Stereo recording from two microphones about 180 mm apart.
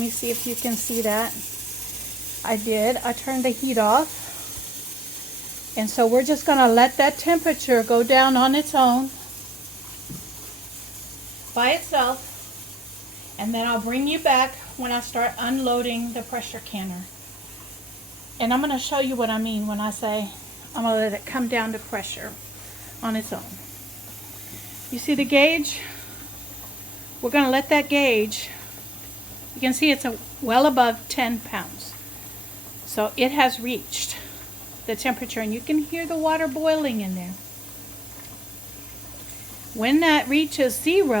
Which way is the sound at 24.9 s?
5° right (ahead or behind).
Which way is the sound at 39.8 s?
Centre (ahead or behind).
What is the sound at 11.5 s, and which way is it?
Speech, 45° right (ahead or behind).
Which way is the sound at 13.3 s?
45° right (ahead or behind).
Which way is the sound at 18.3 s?
30° right (ahead or behind).